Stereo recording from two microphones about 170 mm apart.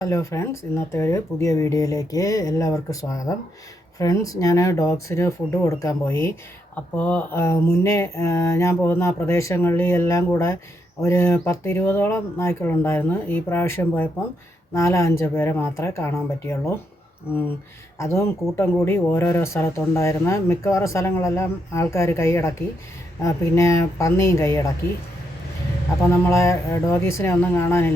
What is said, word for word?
Hello friends, ഇന്നത്തെ ഒരു പുതിയ വീഡിയോയിലേക്ക് എല്ലാവർക്കും സ്വാഗതം. ഫ്രണ്ട്സ്, ഞാൻ ഡോഗ്സിന് ഫുഡ് കൊടുക്കാൻ പോയി. അപ്പോൾ മുന്നേ ഞാൻ പോകുന്ന പ്രദേശങ്ങളിൽ എല്ലാം കൂടെ ഒരു പത്തിരുപതോളം നായ്ക്കളുണ്ടായിരുന്നു. ഈ പ്രാവശ്യം പോയപ്പം നാലോ അഞ്ചോ പേരെ മാത്രമേ കാണാൻ പറ്റിയുള്ളൂ. അതും കൂട്ടം കൂടി ഓരോരോ സ്ഥലത്തുണ്ടായിരുന്നു. മിക്കവാറും സ്ഥലങ്ങളെല്ലാം ആൾക്കാർ കൈയടക്കി, പിന്നെ പന്നിയും കൈയടക്കി. അപ്പോൾ നമ്മളെ ഡോഗീസിനെ ഒന്നും കാണാനില്ല.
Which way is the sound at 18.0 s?
15° left (ahead or behind).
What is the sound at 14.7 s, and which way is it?
Speech, 20° left (ahead or behind).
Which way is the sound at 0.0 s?
20° left (ahead or behind).